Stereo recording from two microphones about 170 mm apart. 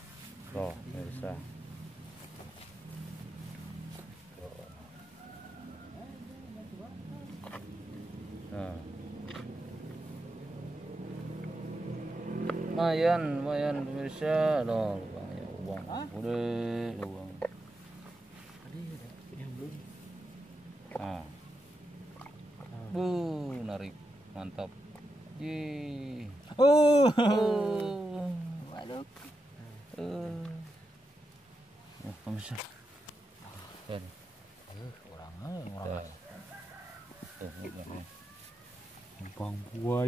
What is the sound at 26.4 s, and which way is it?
Speech, 25° left (ahead or behind).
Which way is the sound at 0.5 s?
10° left (ahead or behind).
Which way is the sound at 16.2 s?
Centre (ahead or behind).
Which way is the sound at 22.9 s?
Centre (ahead or behind).